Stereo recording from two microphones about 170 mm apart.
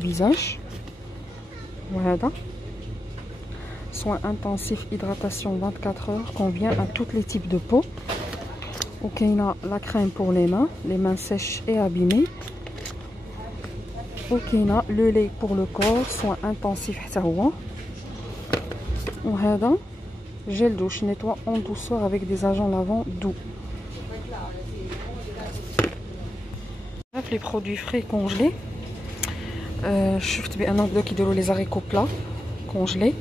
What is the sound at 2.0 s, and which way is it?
Speech, 10° left (ahead or behind).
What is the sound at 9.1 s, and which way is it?
Speech, 15° left (ahead or behind).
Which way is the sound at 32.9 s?
Centre (ahead or behind).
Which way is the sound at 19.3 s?
15° left (ahead or behind).